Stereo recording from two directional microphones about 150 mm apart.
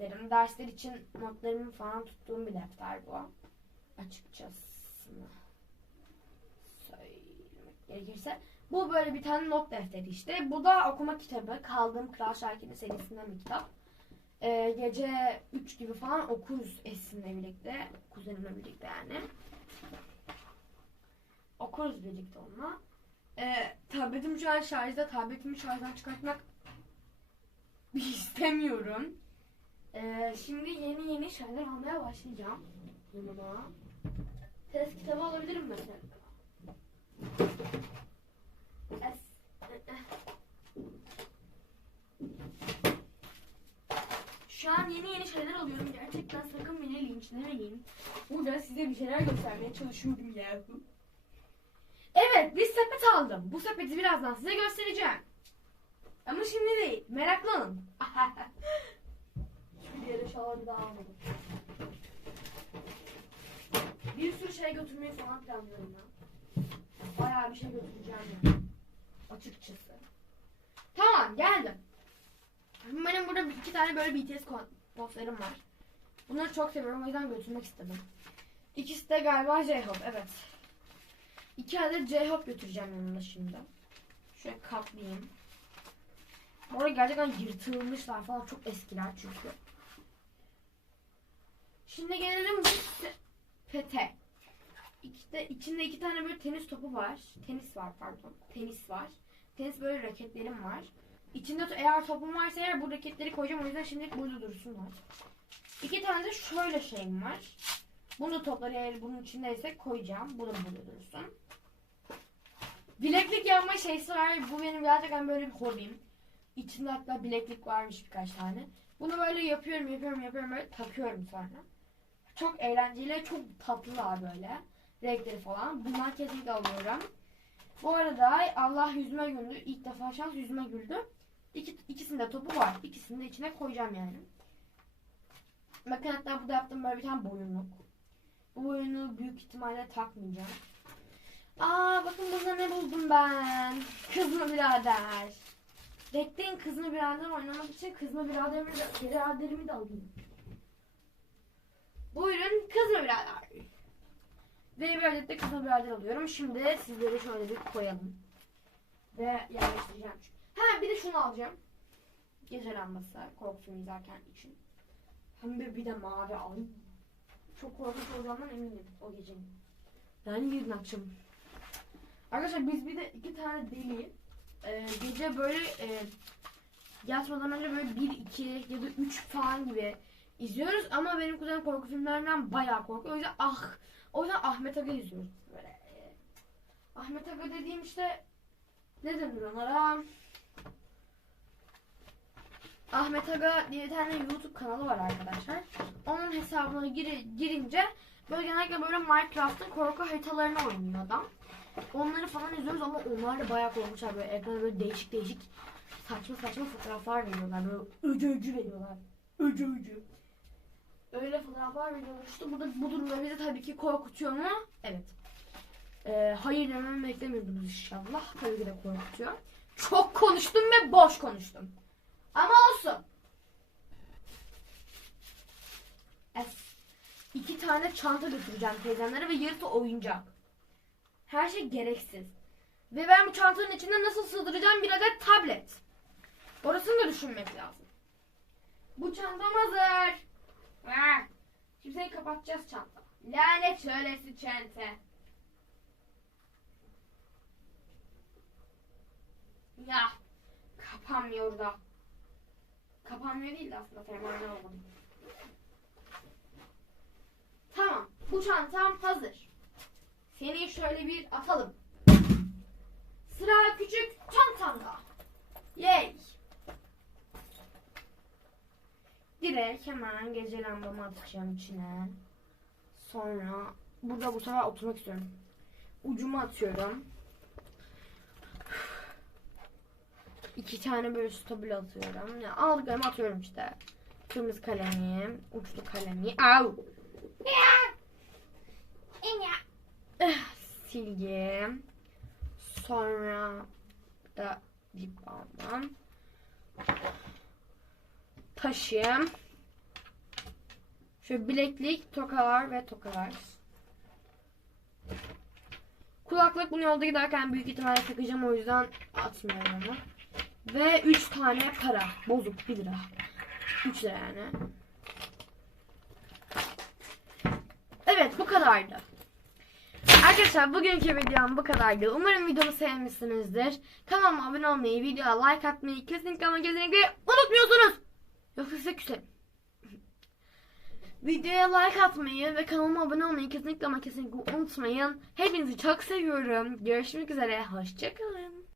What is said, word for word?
derim. Dersler için notlarımı falan tuttuğum bir defter bu. Açıkçası söylemek gerekirse. Bu böyle bir tane not defteri işte. Bu da okuma kitabı. Kaldığım Kral Şakir'in serisinden bir kitap. Ee, gece üç gibi falan okuruz Esin'le birlikte. Kuzenimle birlikte yani. Okuruz birlikte onunla. Ee, tabletim şu an şarjda. Tabletimi şarjdan çıkartmak istemiyorum. Ee, şimdi yeni yeni şeyler almaya başlayacağım. Yanıma. Test kitabı alabilirim mesela. Es. Şu an yeni yeni şeyler alıyorum. Gerçekten sakın beni linçlemeyin. Burada size bir şeyler göstermeye çalışıyorum ya. Evet, bir sepet aldım. Bu sepeti birazdan size göstereceğim. Ama şimdi değil. Meraklanın. Şu diğer eşyaları daha almadım. Bir sürü şey götürmeyi falan planlıyorum ben. Bayağı bir şey götüreceğim yani. Açıkçası. Tamam, geldim. Benim burada iki tane böyle B T S posterim var. Bunları çok seviyorum, o yüzden götürmek istedim. İkisi de galiba J-Hope, evet. İki adet J-Hope götüreceğim yanımda şimdi. Şöyle katlayayım. Orada gerçekten yırtılmışlar falan, çok eskiler çünkü. Şimdi gelelim bu sepete. İkide, içinde iki tane böyle tenis topu var. Tenis var pardon. Tenis var. Tenis böyle raketlerim var. İçinde eğer topum varsa eğer bu raketleri koyacağım, o yüzden şimdilik burada dursunlar. İki tane de şöyle şeyim var. Bunu topları eğer bunun içindeyse koyacağım. Bu da burada dursun. Bileklik yapma şeysi var. Bu benim gerçekten böyle bir hobim. İçinde hatta bileklik varmış birkaç tane. Bunu böyle yapıyorum yapıyorum yapıyorum böyle takıyorum sonra. Çok eğlenceli, çok tatlılar böyle. Renkleri falan. Bundan kesinlikle alıyorum. Bu arada Allah yüzüme güldü. İlk defa şans yüzüme güldü. İki, ikisinde topu var. İkisini de içine koyacağım yani. Bakın hatta burada yaptığım böyle bir tane boyunluk. Bu boyunluğu büyük ihtimalle takmayacağım. Aa bakın burada ne buldum ben. Kız mı birader? Bekleyin, kız mı birader oynamak için kız mı biraderimi de, biraderimi de alayım. Buyurun kız mı birader? Ve bir adet de kız mı birader alıyorum. Şimdi sizleri şöyle bir koyalım. Ve yerleştireceğim. Ha bir de şunu alacağım. Gece lambası korkusunu izlerken için. Hem de bir de mavi alayım. Çok korkunç olacağından eminim o gecenin. Yani bir akşam. Arkadaşlar biz bir de iki tane deli e, gece böyle e, yatmadan önce böyle bir, iki ya da üç falan gibi izliyoruz ama benim kuzenim korku filmlerinden bayağı korkuyor. O yüzden ah o yüzden Ahmet Aga izliyoruz böyle. E, Ahmet Aga dediğim işte Ne denir onlara? Ahmet Aga diye bir tane YouTube kanalı var arkadaşlar. Onun hesabına gir, girince böyle genellikle böyle Minecraft'ın korku haritalarını oynuyor adam. Onları falan izliyoruz ama onlar da bayağı korkmuşlar. Böyle ekrana böyle değişik değişik saçma saçma fotoğraflar veriyorlar. Böyle öcü öcü veriyorlar. Öcü öcü. Öyle fotoğraflar veriyorlar. İşte burada bu durumda bizi tabii ki korkutuyor mu? Evet. Ee, hayır dememi beklemiyordunuz inşallah. Tabii ki de korkutuyor. Çok konuştum ve boş konuştum. Ama olsun. Es. İki tane çanta götüreceğim teyzemlere ve yarısı oyuncak. Her şey gereksiz. Ve ben bu çantanın içinde nasıl sığdıracağım bir adet tablet. Orasını da düşünmek lazım. Bu çantam hazır. Şimdi seni kapatacağız çanta. Lanet şöylesi çanta. Ya kapanmıyor da. Kapanmıyor değil de aslında fermuardan olmadı. Tamam. Bu çantam hazır. Seni şöyle bir atalım. Sıra küçük çantamda. Yay. Direkt hemen gece lambamı atacağım içine. Sonra burada bu sefer oturmak istiyorum. Ucumu atıyorum. İki tane böyle stabil atıyorum. Yani aldıklarımı atıyorum işte. Kırmızı kalemi, uçlu kalemi. Au. Silgi. Sonra da dip balmam. Taşım. Şöyle bileklik, tokalar ve tokalar. Kulaklık bunu yolda giderken büyük ihtimalle takacağım, o yüzden atmıyorum onu. Ve üç tane para. Bozuk bir lira. üç lira yani. Evet, bu kadardı. Arkadaşlar bugünkü videom bu kadardı. Umarım videomu sevmişsinizdir. Kanalıma abone olmayı, videoya like atmayı kesinlikle ama kesinlikle unutmuyorsunuz. Yoksa size küserim. Videoya like atmayı ve kanalıma abone olmayı kesinlikle ama kesinlikle unutmayın. Hepinizi çok seviyorum. Görüşmek üzere. Hoşçakalın.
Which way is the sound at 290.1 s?
5° right (ahead or behind).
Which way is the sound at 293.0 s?
20° right (ahead or behind).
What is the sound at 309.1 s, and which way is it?
Speech, 35° right (ahead or behind).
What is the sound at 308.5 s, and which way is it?
Speech, 25° right (ahead or behind).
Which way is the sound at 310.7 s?
40° right (ahead or behind).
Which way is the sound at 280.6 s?
5° right (ahead or behind).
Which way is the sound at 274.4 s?
Centre (ahead or behind).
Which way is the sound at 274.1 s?
15° right (ahead or behind).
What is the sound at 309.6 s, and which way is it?
Speech, 55° right (ahead or behind).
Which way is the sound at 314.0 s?
25° right (ahead or behind).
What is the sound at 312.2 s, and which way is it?
Speech, 55° right (ahead or behind).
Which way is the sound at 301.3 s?
10° right (ahead or behind).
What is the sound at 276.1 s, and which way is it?
A woman's voice, 15° left (ahead or behind).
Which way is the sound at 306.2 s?
10° right (ahead or behind).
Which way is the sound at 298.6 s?
Centre (ahead or behind).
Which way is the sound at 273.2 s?
15° left (ahead or behind).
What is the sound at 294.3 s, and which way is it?
Speech, centre (ahead or behind).